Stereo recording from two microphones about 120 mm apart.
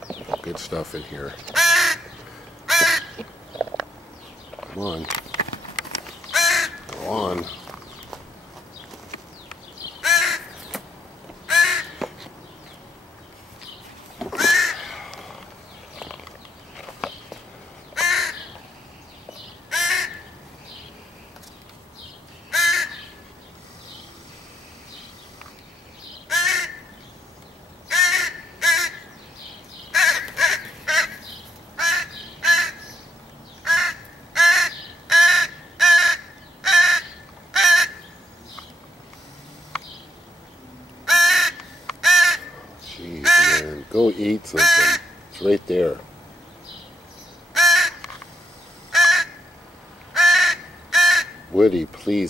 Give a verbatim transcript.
Good stuff in here. Come on. Go on. Go eat something. It's right there. Woody, please.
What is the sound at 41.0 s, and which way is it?
Crow, centre (ahead or behind).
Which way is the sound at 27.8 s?
Centre (ahead or behind).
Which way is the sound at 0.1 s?
Centre (ahead or behind).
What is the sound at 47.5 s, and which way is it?
Crow, centre (ahead or behind).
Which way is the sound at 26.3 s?
Centre (ahead or behind).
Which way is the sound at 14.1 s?
Centre (ahead or behind).